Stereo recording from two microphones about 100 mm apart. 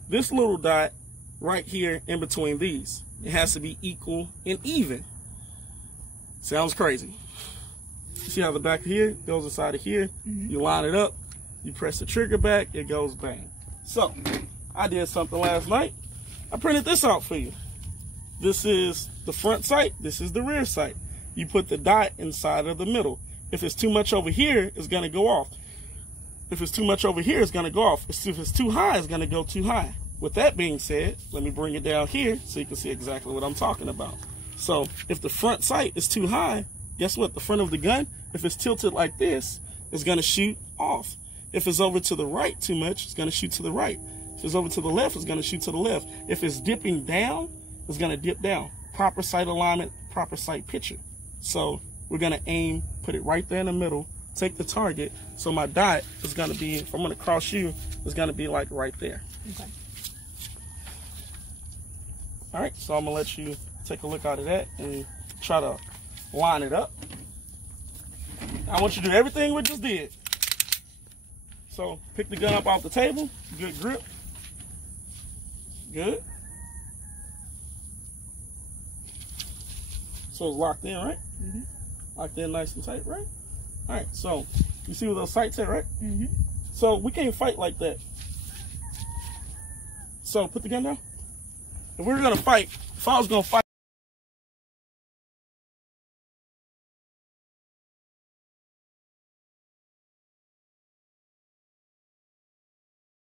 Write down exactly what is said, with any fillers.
this little dot right here in between these. It has to be equal and even. Sounds crazy. See how the back of here goes inside of here? Mm-hmm. You line it up, you press the trigger back, it goes bang. So, I did something last night. I printed this out for you. This is the front sight, this is the rear sight. You put the dot inside of the middle. If it's too much over here, it's gonna go off. If it's too much over here, it's gonna go off. If it's too high, it's gonna go too high. With that being said, let me bring it down here so you can see exactly what I'm talking about. So if the front sight is too high, guess what? The front of the gun, if it's tilted like this, it's gonna shoot off. If it's over to the right too much, it's gonna shoot to the right. If it's over to the left, it's gonna shoot to the left. If it's dipping down, it's gonna dip down. Proper sight alignment, proper sight picture. So we're gonna aim, put it right there in the middle, take the target. So my dot is gonna be, if I'm gonna cross you, it's gonna be like right there. Okay. All right, so I'm gonna let you take a look out of that and try to line it up. I want you to do everything we just did. So pick the gun up off the table, good grip, good. So it's locked in, right? Mm-hmm. Locked in nice and tight, right? All right, so you see where those sights at, right? Mm-hmm. So we can't fight like that. So put the gun down. If we were gonna fight, if I was gonna fight,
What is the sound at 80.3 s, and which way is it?
Speech, 10° left (ahead or behind).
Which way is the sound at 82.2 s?
5° left (ahead or behind).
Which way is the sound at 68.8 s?
10° left (ahead or behind).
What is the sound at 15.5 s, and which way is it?
Speech, 5° left (ahead or behind).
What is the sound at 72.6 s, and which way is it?
Speech, 5° left (ahead or behind).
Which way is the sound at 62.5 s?
5° left (ahead or behind).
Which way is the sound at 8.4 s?
15° left (ahead or behind).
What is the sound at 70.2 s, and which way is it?
Typing, 10° right (ahead or behind).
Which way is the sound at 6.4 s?
20° left (ahead or behind).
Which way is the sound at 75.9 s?
5° left (ahead or behind).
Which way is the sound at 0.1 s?
20° left (ahead or behind).